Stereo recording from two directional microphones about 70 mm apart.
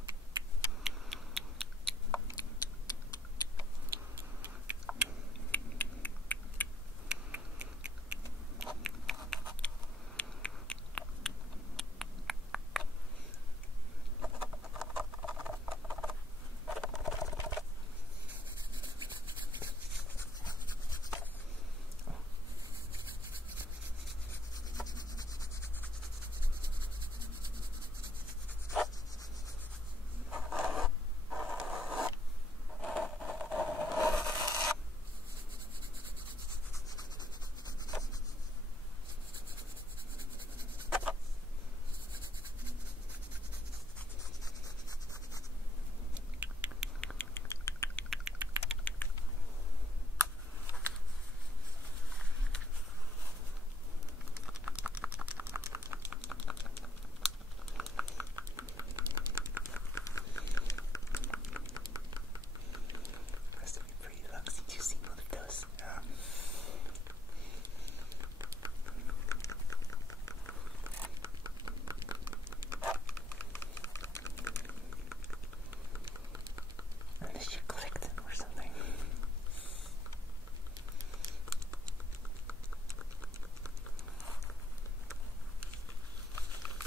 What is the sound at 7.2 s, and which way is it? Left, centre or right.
Tick-tock, right.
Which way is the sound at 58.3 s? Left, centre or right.
Right.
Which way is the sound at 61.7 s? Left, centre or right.
Right.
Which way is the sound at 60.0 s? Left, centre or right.
Left.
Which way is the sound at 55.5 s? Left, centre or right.
Right.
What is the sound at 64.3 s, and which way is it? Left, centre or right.
Whispering, centre.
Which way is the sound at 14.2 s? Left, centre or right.
Centre.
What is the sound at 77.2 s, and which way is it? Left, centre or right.
Whispering, centre.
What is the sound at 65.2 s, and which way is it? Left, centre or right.
Whispering, centre.